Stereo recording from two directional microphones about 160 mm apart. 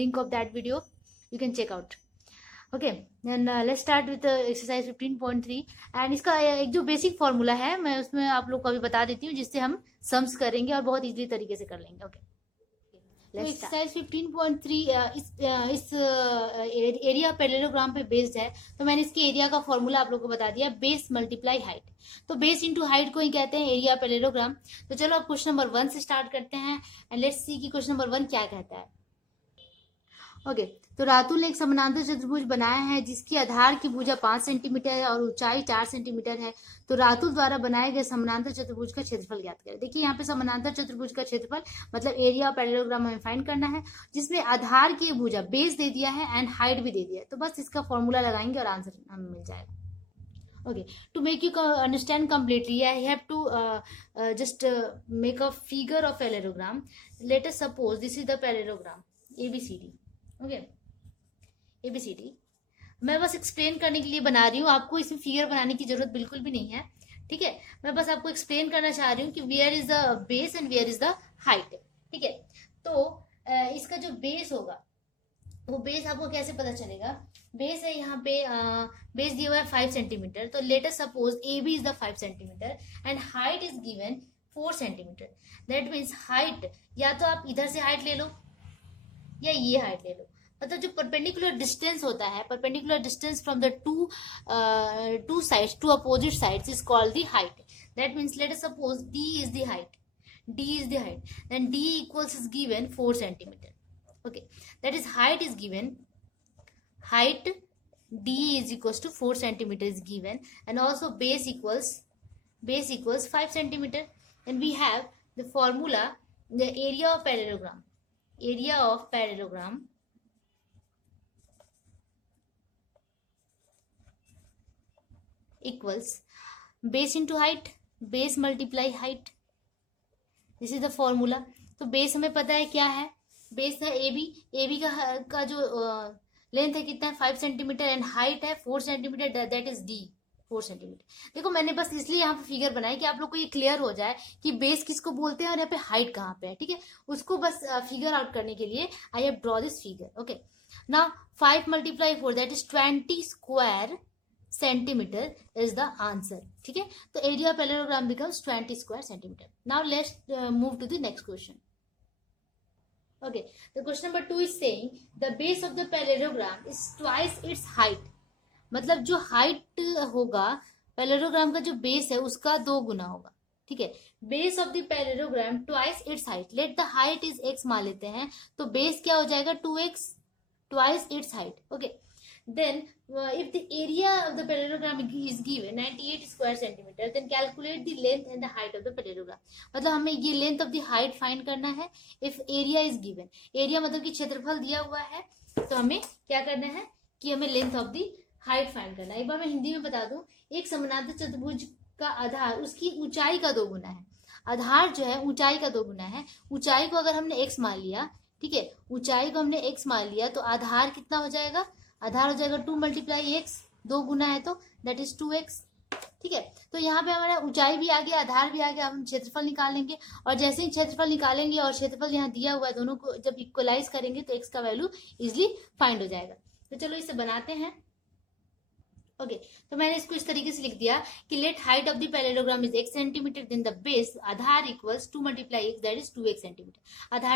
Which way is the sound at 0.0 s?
5° left (ahead or behind).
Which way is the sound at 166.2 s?
40° left (ahead or behind).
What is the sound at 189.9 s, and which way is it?
A woman's voice, 25° left (ahead or behind).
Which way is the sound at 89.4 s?
55° left (ahead or behind).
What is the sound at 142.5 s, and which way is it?
A woman's voice, 25° left (ahead or behind).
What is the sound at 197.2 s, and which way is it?
A woman's voice, 35° left (ahead or behind).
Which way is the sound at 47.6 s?
15° left (ahead or behind).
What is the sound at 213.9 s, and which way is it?
A child's voice, 25° left (ahead or behind).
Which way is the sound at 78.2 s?
55° left (ahead or behind).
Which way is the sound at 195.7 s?
50° left (ahead or behind).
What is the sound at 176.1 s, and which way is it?
A woman's voice, 25° left (ahead or behind).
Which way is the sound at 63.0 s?
60° left (ahead or behind).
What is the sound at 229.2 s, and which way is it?
A woman's voice, 40° left (ahead or behind).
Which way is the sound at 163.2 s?
35° left (ahead or behind).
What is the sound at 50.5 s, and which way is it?
A woman's voice, 35° left (ahead or behind).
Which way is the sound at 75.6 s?
55° left (ahead or behind).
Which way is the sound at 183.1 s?
35° left (ahead or behind).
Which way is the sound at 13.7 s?
30° left (ahead or behind).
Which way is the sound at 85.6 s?
55° left (ahead or behind).